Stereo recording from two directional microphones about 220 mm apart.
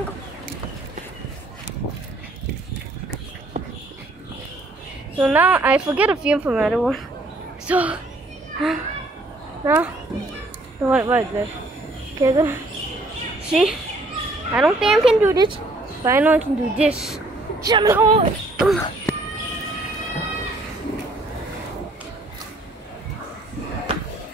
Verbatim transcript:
So now I forget a few from another one. So uh, now what what is this? Okay, good. See? I don't think I can do this, but I know I can do this. Jump it over.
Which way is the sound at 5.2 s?
10° right (ahead or behind).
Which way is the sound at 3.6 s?
35° right (ahead or behind).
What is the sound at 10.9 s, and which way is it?
Speech, 10° right (ahead or behind).